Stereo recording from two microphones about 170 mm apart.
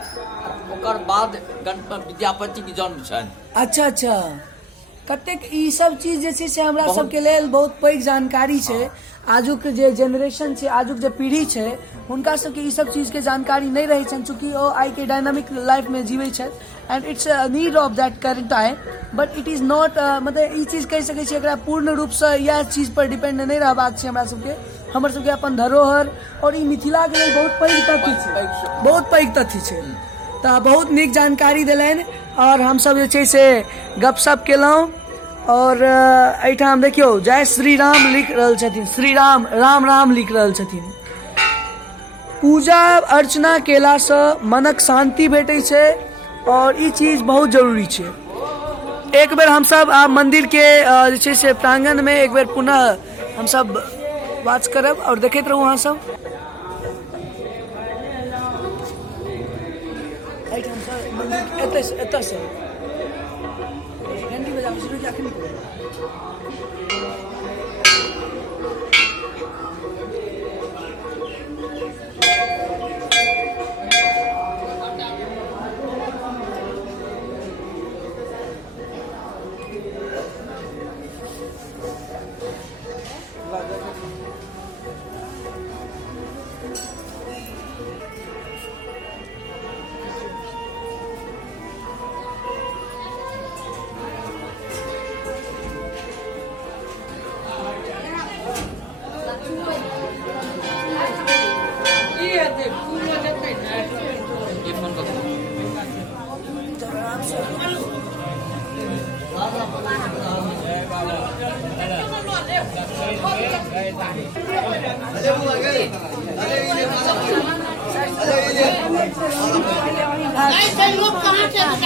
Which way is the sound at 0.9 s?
Centre (ahead or behind).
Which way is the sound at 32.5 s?
30° right (ahead or behind).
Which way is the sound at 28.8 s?
80° right.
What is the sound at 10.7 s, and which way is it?
A woman's voice, 10° left (ahead or behind).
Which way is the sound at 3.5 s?
50° right (ahead or behind).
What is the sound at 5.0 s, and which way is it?
Speech, 35° right (ahead or behind).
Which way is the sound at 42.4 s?
15° right (ahead or behind).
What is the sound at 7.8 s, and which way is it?
A woman's voice, 50° right (ahead or behind).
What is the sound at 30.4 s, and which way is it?
A woman's voice, 70° right (ahead or behind).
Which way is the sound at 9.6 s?
35° right (ahead or behind).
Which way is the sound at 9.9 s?
20° right (ahead or behind).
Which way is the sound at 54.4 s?
20° right (ahead or behind).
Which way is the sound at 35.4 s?
20° left (ahead or behind).